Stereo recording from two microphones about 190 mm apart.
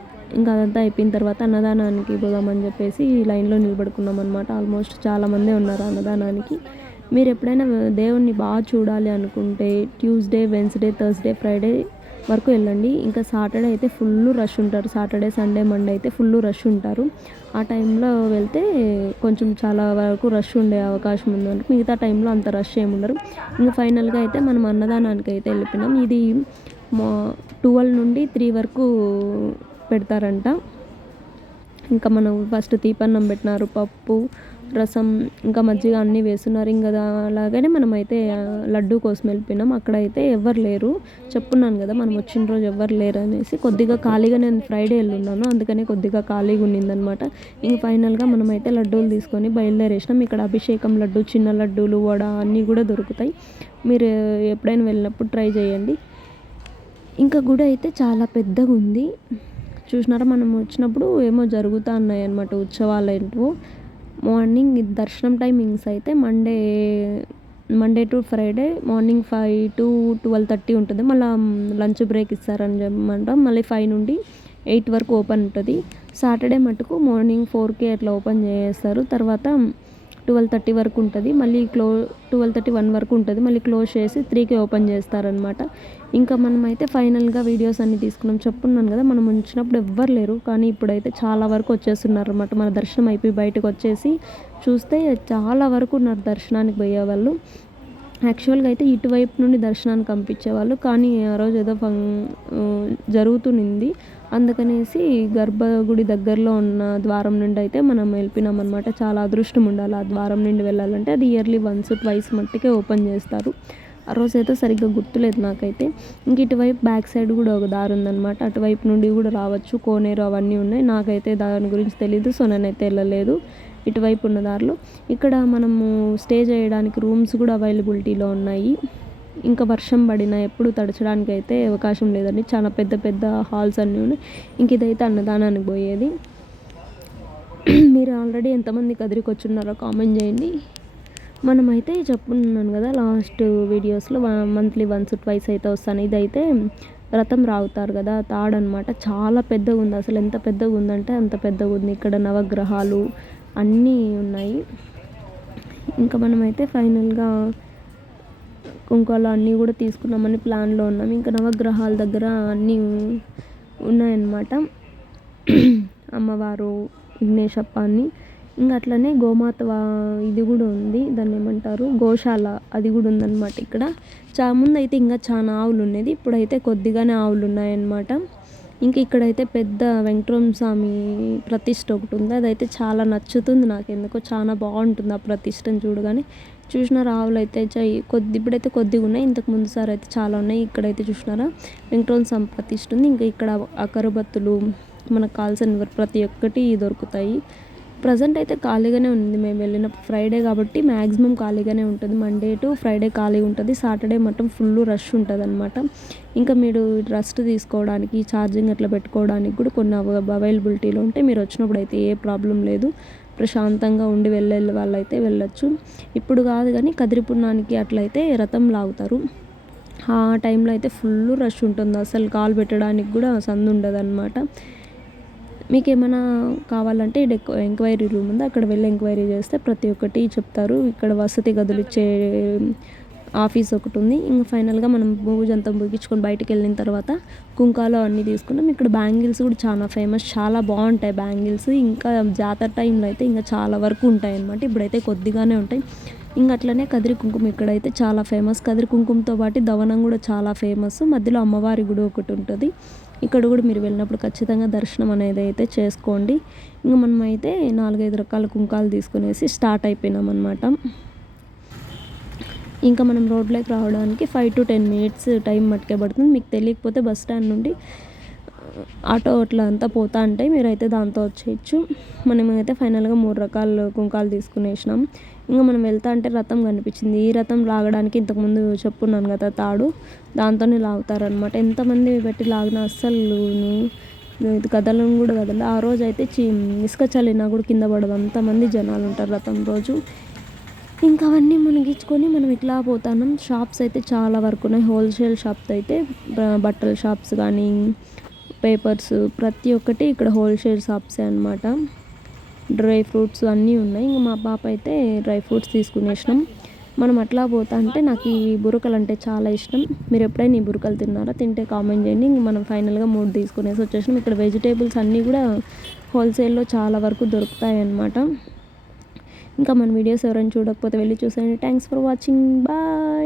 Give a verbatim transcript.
ఇంకా అదంతా అయిపోయిన తర్వాత అన్నదానానికి పోదామని చెప్పేసి లైన్లో నిలబడుకున్నాం అనమాట. ఆల్మోస్ట్ చాలామందే ఉన్నారు అన్నదానానికి. మీరు ఎప్పుడైనా దేవుణ్ణి బాగా చూడాలి అనుకుంటే ట్యూస్డే, వెన్స్డే, థర్స్డే, ఫ్రైడే వరకు వెళ్ళండి. ఇంకా సాటర్డే అయితే ఫుల్ రష్ ఉంటారు. సాటర్డే, సండే, మండే అయితే ఫుల్ రష్ ఉంటారు. ఆ టైంలో వెళ్తే కొంచెం చాలా వరకు రష్ ఉండే అవకాశం ఉందంటే, మిగతా టైంలో అంత రష్ ఏమి ఉండరు. ఇంకా ఫైనల్గా అయితే మనం అన్నదానానికి అయితే వెళ్ళిపోయినాం. ఇది మా ట్వెల్వ్ నుండి త్రీ వరకు పెడతారంట. ఇంకా మనం ఫస్ట్ తీపన్నం పెట్టినారు, పప్పు, రసం, ఇంకా మజ్జిగ అన్నీ వేస్తున్నారు. ఇంకా అలాగనే మనం అయితే లడ్డు కోసం వెళ్ళిపోయినాం. అక్కడైతే ఎవరు లేరు, చెప్పున్నాను కదా మనం వచ్చిన రోజు ఎవరు లేరు అనేసి. కొద్దిగా ఖాళీగా నేను ఫ్రైడే వెళ్ళున్నాను, అందుకనే కొద్దిగా ఖాళీగా ఉన్నిందనమాట. ఇంక ఫైనల్గా మనం అయితే లడ్డూలు తీసుకొని బయలుదేరేసినాం. ఇక్కడ అభిషేకం లడ్డు, చిన్న లడ్డూలు, వడ అన్నీ కూడా దొరుకుతాయి. మీరు ఎప్పుడైనా వెళ్ళినప్పుడు ట్రై చేయండి. ఇంకా గుడి అయితే చాలా పెద్దగా ఉంది. చూసినారా, మనం వచ్చినప్పుడు ఏమో జరుగుతూ ఉన్నాయి అన్నమాట ఉత్సవాలు ఏంటో. మార్నింగ్ దర్శనం టైమింగ్స్ అయితే Monday Monday to Friday morning five to twelve thirty ఉంటుంది. మళ్ళీ లంచ్ బ్రేక్ ఇస్తారని చెప్పమంటాం. మళ్ళీ ఫైవ్ నుండి ఎయిట్ వరకు ఓపెన్ ఉంటుంది. సాటర్డే మటుకు మార్నింగ్ ఫోర్కి అట్లా ఓపెన్ చేస్తారు. తర్వాత ట్వెల్వ్ థర్టీ వరకు ఉంటుంది. మళ్ళీ క్లో ట్వెల్వ్ థర్టీ వన్ వరకు ఉంటుంది. మళ్ళీ క్లోజ్ చేసి త్రీకి ఓపెన్ చేస్తారనమాట. ఇంకా మనమైతే ఫైనల్గా వీడియోస్ అన్నీ తీసుకున్నాం. చెప్పున్నాను కదా మనం ఉంచినప్పుడు ఎవ్వరు లేరు, కానీ ఇప్పుడైతే చాలా వరకు వచ్చేస్తున్నారు అనమాట. మన దర్శనం అయిపోయి బయటకు వచ్చేసి చూస్తే చాలా వరకు ఉన్నారు దర్శనానికి పోయేవాళ్ళు. యాక్చువల్గా అయితే ఇటువైపు నుండి దర్శనానికి పంపించేవాళ్ళు, కానీ ఆ రోజు ఏదో ఫం జరుగుతుంది అందుకనేసి గర్భగుడి దగ్గరలో ఉన్న ద్వారం నుండి అయితే మనం వెళ్ళిపోయినాం అనమాట. చాలా అదృష్టం ఉండాలి ఆ ద్వారం నుండి వెళ్ళాలంటే. అది ఇయర్లీ వన్స్ ట్వైస్ మట్టికే ఓపెన్ చేస్తారు. ఆ రోజు అయితే సరిగ్గా గుర్తులేదు నాకైతే. ఇంక ఇటువైపు బ్యాక్ సైడ్ కూడా ఒక దారి ఉందన్నమాట, అటువైపు నుండి కూడా రావచ్చు. కోనేరు అవన్నీ ఉన్నాయి. నాకైతే దాని గురించి తెలీదు, సో నేనైతే వెళ్ళలేదు ఇటువైపు ఉన్న దారిలో. ఇక్కడ మనము స్టే చేయడానికి రూమ్స్ కూడా అవైలబిలిటీలో ఉన్నాయి. ఇంకా వర్షం పడినా ఎప్పుడు తడచడానికి అయితే అవకాశం లేదండి. చాలా పెద్ద పెద్ద హాల్స్ అన్నీ ఉన్నాయి. ఇంక ఇదైతే అన్నదానానికి పోయేది. మీరు ఆల్రెడీ ఎంతమంది కదిరికి వచ్చున్నారో కామెంట్ చేయండి. మనమైతే చెప్పుకున్నాను కదా లాస్ట్ వీడియోస్లో మంత్లీ వన్స్ ట్వైస్ అయితే వస్తాను. ఇదైతే రథం రావుతారు కదా, తాడు అనమాట. చాలా పెద్దగా ఉంది, అసలు ఎంత పెద్దగా ఉందంటే అంత పెద్దగా ఉంది. ఇక్కడ నవగ్రహాలు అన్నీ ఉన్నాయి. ఇంకా మనమైతే ఫైనల్గా కుంకాలు అన్నీ కూడా తీసుకున్నామని ప్లాన్లో ఉన్నాం. ఇంకా నవగ్రహాల దగ్గర అన్నీ ఉన్నాయన్నమాట. అమ్మవారు విఘ్నేశప్పాన్ని. ఇంకా అట్లనే గోమాత ఇది కూడా ఉంది, దాన్ని ఏమంటారు గోశాల, అది కూడా ఉందన్నమాట ఇక్కడ. చా ముందు అయితే ఇంకా చాలా ఆవులు ఉండేది, ఇప్పుడైతే కొద్దిగానే ఆవులు ఉన్నాయన్నమాట. ఇంకా ఇక్కడైతే పెద్ద వెంకటరమణ స్వామి ప్రతిష్ఠ ఒకటి ఉంది, అదైతే చాలా నచ్చుతుంది నాకు, ఎందుకో చాలా బాగుంటుంది ఆ ప్రతిష్టను చూడగానే. చూసినారా ఆవులు అయితే కొద్ది ఇప్పుడైతే కొద్దిగా ఉన్నాయి, ఇంతకు ముందు సారి అయితే చాలా ఉన్నాయి. ఇక్కడైతే చూసినారా వెంకటరమణ స్వామి ప్రతిష్ఠ ఉంది. ఇంకా ఇక్కడ అగరబత్తులు మనకు కావాల్సిన ప్రతి ఒక్కటి దొరుకుతాయి. ప్రజెంట్ అయితే ఖాళీగానే ఉంది, మేము వెళ్ళిన ఫ్రైడే కాబట్టి మ్యాక్సిమం ఖాళీగానే ఉంటుంది. మండే టు ఫ్రైడే ఖాళీ ఉంటుంది, సాటర్డే మొత్తం ఫుల్ రష్ ఉంటుంది అనమాట. ఇంకా మీరు రెస్ట్ తీసుకోవడానికి, ఛార్జింగ్ అట్లా పెట్టుకోవడానికి కూడా కొన్ని అవైలబిలిటీలో ఉంటాయి. మీరు వచ్చినప్పుడు అయితే ఏ ప్రాబ్లం లేదు, ప్రశాంతంగా ఉండి వెళ్ళే వాళ్ళైతే వెళ్ళొచ్చు. ఇప్పుడు కాదు కానీ కదిరిపున్నానికి అట్లయితే రథం లాగుతారు, ఆ టైంలో అయితే ఫుల్ రష్ ఉంటుంది, అసలు కాలు పెట్టడానికి కూడా సందు ఉండదు అనమాట. మీకు ఏమైనా కావాలంటే డెక్ ఎంక్వైరీ రూమ్ ఉంది, అక్కడ వెళ్ళి ఎంక్వైరీ చేస్తే ప్రతి ఒక్కటి చెప్తారు. ఇక్కడ వసతి గదులు ఇచ్చే ఆఫీస్ ఒకటి ఉంది. ఇంకా ఫైనల్గా మనం పూజ అంతా ముగించుకొని బయటికి వెళ్ళిన తర్వాత కుంకాలు అన్నీ తీసుకున్నాం. ఇక్కడ బ్యాంగిల్స్ కూడా చాలా ఫేమస్, చాలా బాగుంటాయి బ్యాంగిల్స్. ఇంకా జాతర టైంలో అయితే ఇంకా చాలా వరకు ఉంటాయి అన్నమాట, ఇప్పుడైతే కొద్దిగానే ఉంటాయి. ఇంకా అట్లనే కదిరి కుంకుమ ఇక్కడైతే చాలా ఫేమస్. కదిరి కుంకుమతో పాటు దవనం కూడా చాలా ఫేమస్. మధ్యలో అమ్మవారి గుడి ఒకటి ఉంటుంది, ఇక్కడ కూడా మీరు వెళ్ళినప్పుడు ఖచ్చితంగా దర్శనం అనేది అయితే చేసుకోండి. ఇంకా మనం అయితే నాలుగైదు రకాల కుంకాలు తీసుకునేసి స్టార్ట్ అయిపోయినాం అనమాట. ఇంకా మనం రోడ్లోకి రావడానికి five to ten minutes time మట్టుకే పడుతుంది. మీకు తెలియకపోతే బస్ స్టాండ్ నుండి ఆటో అట్లా అంతా పోతా ఉంటాయి, మీరైతే దాంతో వచ్చేయచ్చు. మనమైతే ఫైనల్గా మూడు రకాల కుంకాలు తీసుకునేసినాం. ఇంకా మనం వెళ్తా అంటే రథం కనిపించింది. ఈ రథం లాగడానికి ఇంతకుముందు చెప్పున్నాను కదా తాడు, దాంతోనే లాగుతారనమాట. ఎంతమంది పెట్టి లాగినా అస్సలు ఇది కదలను కూడా కదలదు. ఆ రోజు అయితే చి ఇసుక చల్లినా కూడా కింద పడదు, అంతమంది జనాలు ఉంటారు రథం రోజు. ఇంకా అవన్నీ మునిగించుకొని మనం ఇట్లా పోతాం. షాప్స్ అయితే చాలా వరకు ఉన్నాయి, హోల్సేల్ షాప్స్ అయితే బట్టల షాప్స్ కానీ పేపర్స్ ప్రతి ఒక్కటి ఇక్కడ హోల్సేల్ షాప్సే అనమాట. డ్రై ఫ్రూట్స్ అన్నీ ఉన్నాయి. ఇంకా మా పాప అయితే డ్రై ఫ్రూట్స్ తీసుకునేసినాం. మనం అట్లా పోతా అంటే నాకు ఈ బురకలు అంటే చాలా ఇష్టం. మీరు ఎప్పుడైనా ఈ బురకలు తిన్నారా? తింటే కామెంట్ చేయండి. ఇంక మనం ఫైనల్గా మూడు తీసుకునేసి వచ్చేసినాం. ఇక్కడ వెజిటేబుల్స్ అన్నీ కూడా హోల్సేల్లో చాలా వరకు దొరుకుతాయి అన్నమాట. ఇంకా మన వీడియోస్ ఎవరైనా చూడకపోతే వెళ్ళి చూసేయండి. Thanks for watching, bye.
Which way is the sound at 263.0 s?
10° left (ahead or behind).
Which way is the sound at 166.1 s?
10° right (ahead or behind).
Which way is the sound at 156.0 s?
5° right (ahead or behind).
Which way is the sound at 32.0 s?
5° right (ahead or behind).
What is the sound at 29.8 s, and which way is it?
A woman's voice, 10° right (ahead or behind).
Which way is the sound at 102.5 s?
20° left (ahead or behind).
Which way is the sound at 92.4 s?
5° right (ahead or behind).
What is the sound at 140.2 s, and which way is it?
Speech, centre (ahead or behind).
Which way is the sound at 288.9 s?
5° left (ahead or behind).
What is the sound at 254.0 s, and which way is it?
Speech, 5° right (ahead or behind).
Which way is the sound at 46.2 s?
10° right (ahead or behind).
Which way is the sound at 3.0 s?
5° right (ahead or behind).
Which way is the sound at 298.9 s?
5° right (ahead or behind).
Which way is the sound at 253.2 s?
5° right (ahead or behind).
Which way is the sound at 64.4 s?
5° right (ahead or behind).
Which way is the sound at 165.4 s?
Centre (ahead or behind).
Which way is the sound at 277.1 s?
5° right (ahead or behind).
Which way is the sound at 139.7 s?
25° left (ahead or behind).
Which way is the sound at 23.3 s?
5° right (ahead or behind).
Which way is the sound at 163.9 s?
10° right (ahead or behind).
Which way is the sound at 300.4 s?
5° right (ahead or behind).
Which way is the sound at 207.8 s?
5° right (ahead or behind).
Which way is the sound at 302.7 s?
5° right (ahead or behind).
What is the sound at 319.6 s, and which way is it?
Speech, 5° right (ahead or behind).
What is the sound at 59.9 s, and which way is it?
Speech, centre (ahead or behind).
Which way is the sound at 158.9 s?
10° right (ahead or behind).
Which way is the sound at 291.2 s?
5° right (ahead or behind).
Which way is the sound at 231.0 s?
5° right (ahead or behind).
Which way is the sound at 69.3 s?
5° right (ahead or behind).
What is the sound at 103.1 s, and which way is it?
Speech, 5° right (ahead or behind).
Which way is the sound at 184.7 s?
5° right (ahead or behind).